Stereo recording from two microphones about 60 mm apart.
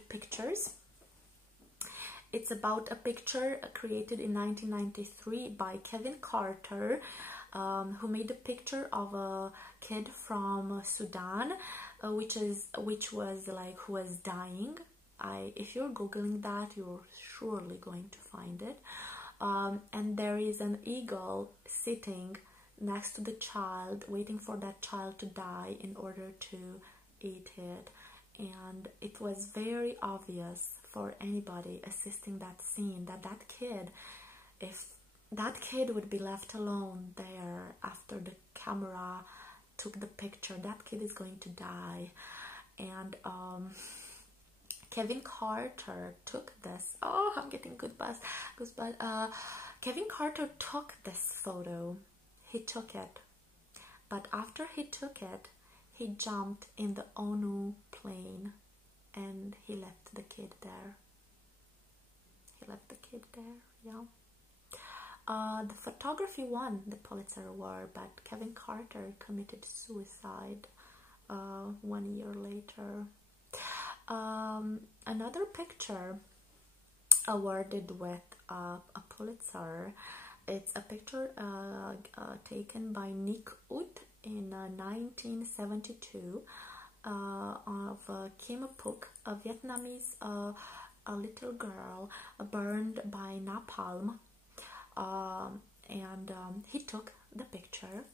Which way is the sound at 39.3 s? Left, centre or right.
Right.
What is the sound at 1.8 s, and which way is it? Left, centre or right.
Speech, right.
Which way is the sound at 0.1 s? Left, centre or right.
Right.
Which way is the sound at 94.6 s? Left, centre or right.
Right.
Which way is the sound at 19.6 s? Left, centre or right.
Right.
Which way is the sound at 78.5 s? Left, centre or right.
Right.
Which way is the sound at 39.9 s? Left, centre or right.
Right.